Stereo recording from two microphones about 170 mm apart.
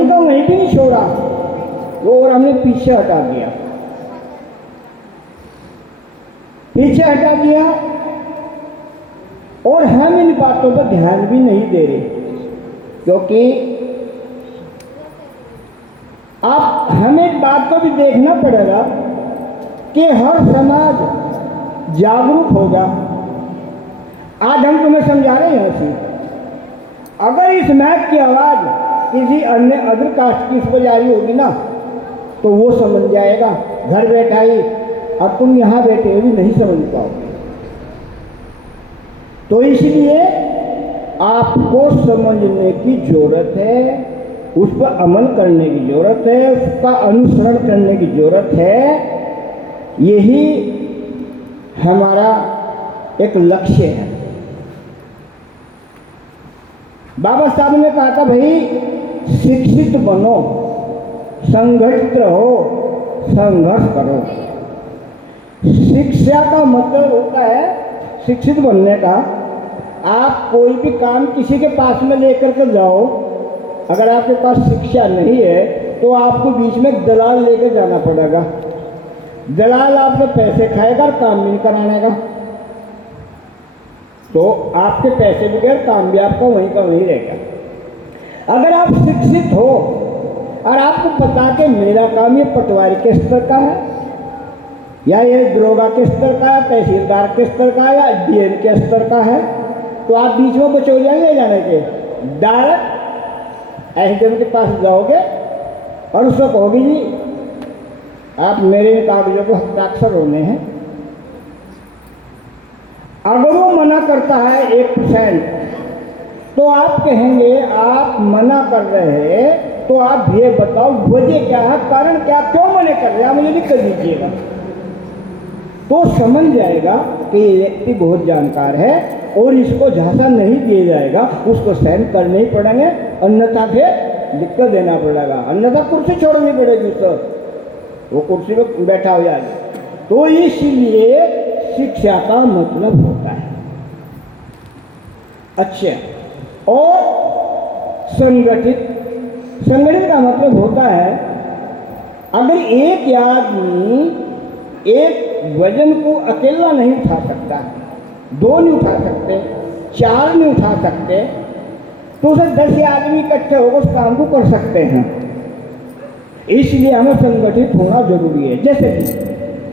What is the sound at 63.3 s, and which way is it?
Speech, 35° right (ahead or behind).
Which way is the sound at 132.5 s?
40° right (ahead or behind).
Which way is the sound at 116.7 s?
30° right (ahead or behind).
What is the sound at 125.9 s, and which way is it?
A man's voice, 30° right (ahead or behind).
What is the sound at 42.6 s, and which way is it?
Speech, 30° right (ahead or behind).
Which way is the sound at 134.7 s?
40° right (ahead or behind).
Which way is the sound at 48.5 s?
30° right (ahead or behind).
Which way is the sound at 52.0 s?
50° right (ahead or behind).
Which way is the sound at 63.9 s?
40° right (ahead or behind).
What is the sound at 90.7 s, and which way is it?
Speech, 25° right (ahead or behind).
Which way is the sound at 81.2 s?
40° right (ahead or behind).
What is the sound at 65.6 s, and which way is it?
Speech, 25° right (ahead or behind).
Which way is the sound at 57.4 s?
30° right (ahead or behind).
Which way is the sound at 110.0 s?
40° right (ahead or behind).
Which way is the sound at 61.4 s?
30° right (ahead or behind).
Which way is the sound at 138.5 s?
35° right (ahead or behind).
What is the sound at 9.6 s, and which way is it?
A man's voice, 45° right (ahead or behind).